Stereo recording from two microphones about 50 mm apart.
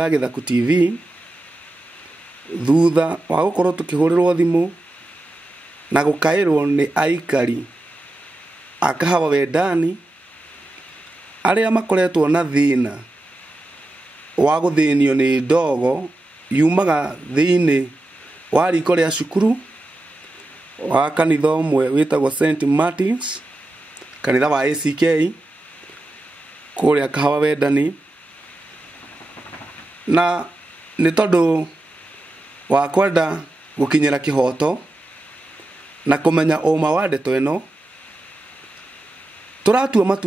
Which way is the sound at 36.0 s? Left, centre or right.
Right.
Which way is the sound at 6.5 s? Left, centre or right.
Right.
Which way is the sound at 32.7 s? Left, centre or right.
Right.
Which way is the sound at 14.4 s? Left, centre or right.
Right.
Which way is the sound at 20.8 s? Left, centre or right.
Right.